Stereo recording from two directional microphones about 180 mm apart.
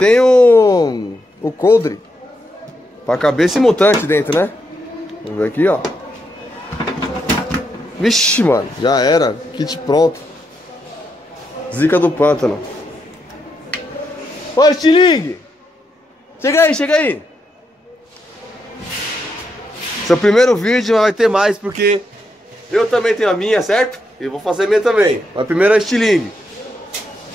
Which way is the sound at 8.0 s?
Centre (ahead or behind).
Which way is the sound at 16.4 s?
15° left (ahead or behind).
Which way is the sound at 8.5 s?
20° left (ahead or behind).